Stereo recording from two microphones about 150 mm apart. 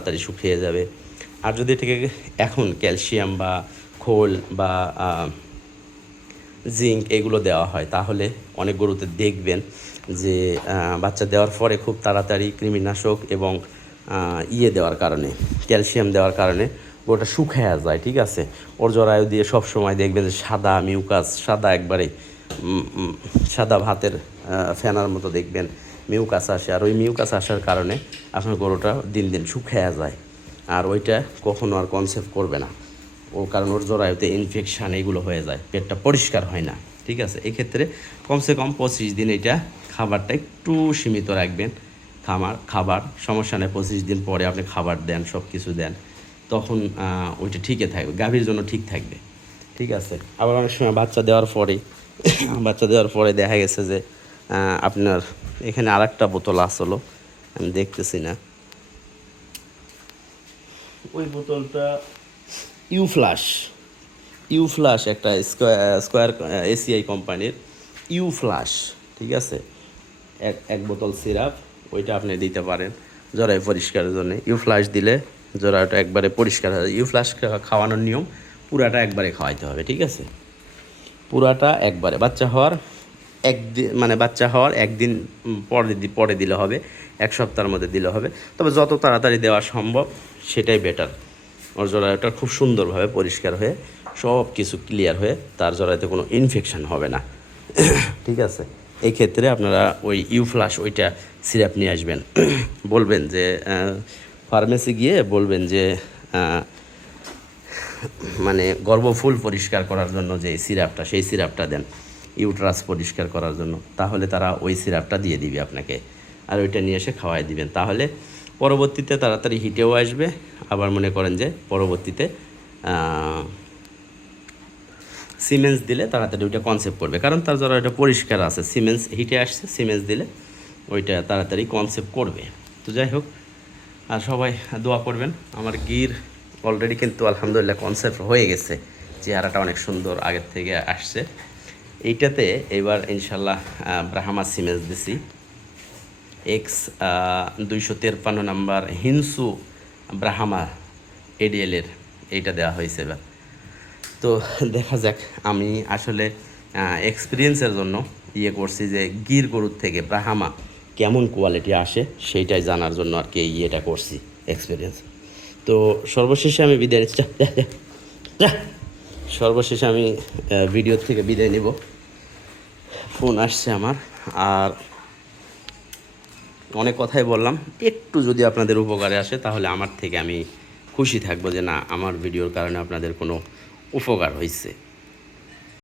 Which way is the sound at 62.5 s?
65° right (ahead or behind).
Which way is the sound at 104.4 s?
25° left (ahead or behind).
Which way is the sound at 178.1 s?
25° right (ahead or behind).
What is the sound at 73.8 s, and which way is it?
Speech, 10° right (ahead or behind).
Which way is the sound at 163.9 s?
65° right (ahead or behind).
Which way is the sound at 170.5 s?
70° right (ahead or behind).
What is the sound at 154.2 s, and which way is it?
Speech, 30° right (ahead or behind).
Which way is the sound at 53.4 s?
10° right (ahead or behind).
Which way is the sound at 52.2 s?
55° right (ahead or behind).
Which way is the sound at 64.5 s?
50° right (ahead or behind).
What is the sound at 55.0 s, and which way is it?
Speech, 20° right (ahead or behind).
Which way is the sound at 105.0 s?
10° left (ahead or behind).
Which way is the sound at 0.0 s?
5° right (ahead or behind).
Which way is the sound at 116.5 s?
10° right (ahead or behind).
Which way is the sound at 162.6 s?
35° right (ahead or behind).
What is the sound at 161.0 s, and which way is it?
Speech, 55° right (ahead or behind).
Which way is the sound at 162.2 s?
35° right (ahead or behind).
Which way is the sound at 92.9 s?
10° right (ahead or behind).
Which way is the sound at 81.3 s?
35° right (ahead or behind).